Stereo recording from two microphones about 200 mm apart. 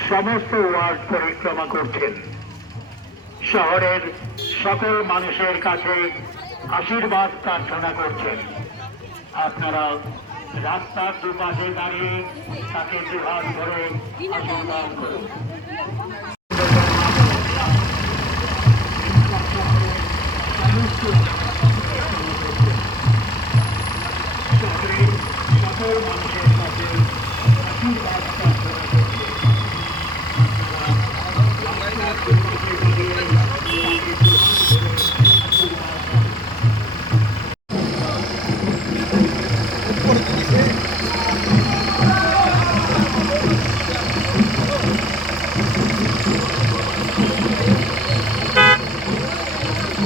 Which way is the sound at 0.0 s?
15° left (ahead or behind).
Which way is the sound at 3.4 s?
20° left (ahead or behind).